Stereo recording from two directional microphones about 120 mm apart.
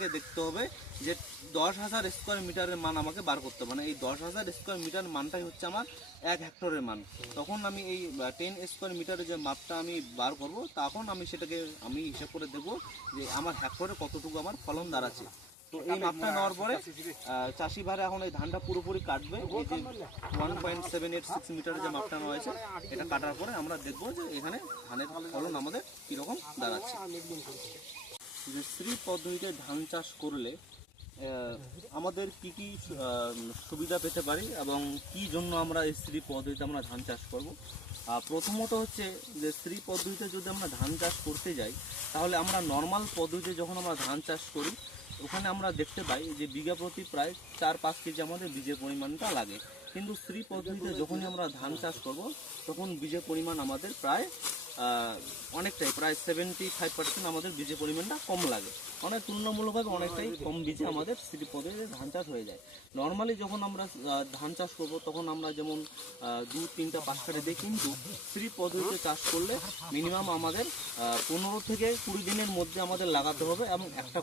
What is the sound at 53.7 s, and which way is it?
Speech, 40° left (ahead or behind).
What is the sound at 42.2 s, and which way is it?
Speech, 45° left (ahead or behind).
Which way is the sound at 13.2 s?
25° left (ahead or behind).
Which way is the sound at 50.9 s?
50° left (ahead or behind).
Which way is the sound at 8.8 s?
35° left (ahead or behind).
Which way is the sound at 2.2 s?
30° left (ahead or behind).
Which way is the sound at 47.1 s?
50° left (ahead or behind).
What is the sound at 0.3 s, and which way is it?
Speech, 35° left (ahead or behind).